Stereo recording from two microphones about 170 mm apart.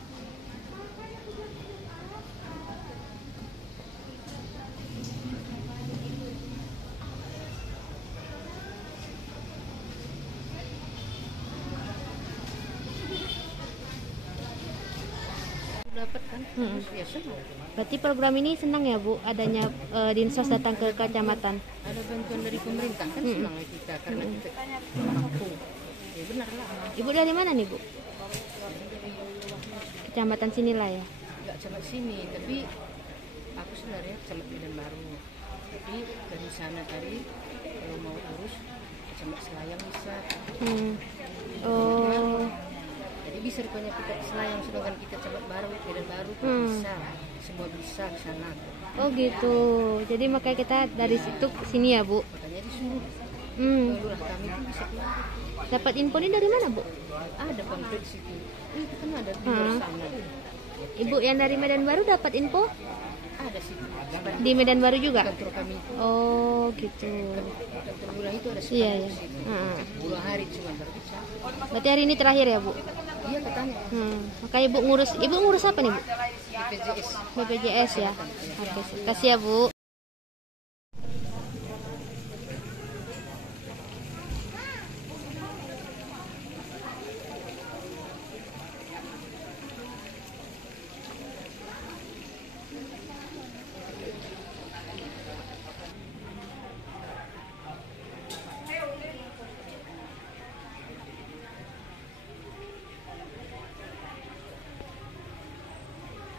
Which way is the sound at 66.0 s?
60° right (ahead or behind).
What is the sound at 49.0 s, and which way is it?
A woman's voice, 65° right (ahead or behind).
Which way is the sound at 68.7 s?
30° right (ahead or behind).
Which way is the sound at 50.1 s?
45° right (ahead or behind).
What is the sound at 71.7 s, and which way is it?
Speech, 45° right (ahead or behind).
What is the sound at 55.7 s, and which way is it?
Speech, 50° right (ahead or behind).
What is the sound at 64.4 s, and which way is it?
Speech, 50° right (ahead or behind).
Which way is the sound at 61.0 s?
60° right (ahead or behind).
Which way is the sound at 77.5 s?
40° right (ahead or behind).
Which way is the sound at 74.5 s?
45° right (ahead or behind).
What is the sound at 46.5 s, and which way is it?
A woman's voice, 55° right (ahead or behind).